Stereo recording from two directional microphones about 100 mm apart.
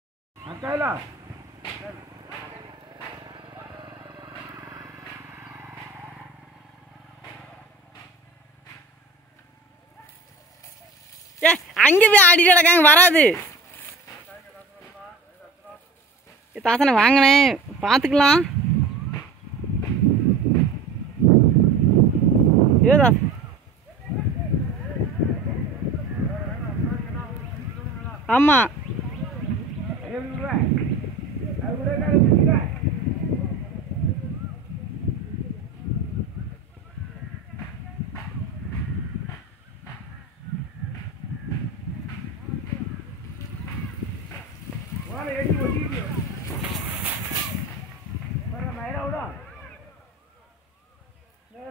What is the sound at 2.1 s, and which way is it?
Vehicle, 40° right (ahead or behind).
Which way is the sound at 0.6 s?
30° right (ahead or behind).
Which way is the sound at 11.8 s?
15° left (ahead or behind).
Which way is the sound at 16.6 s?
10° left (ahead or behind).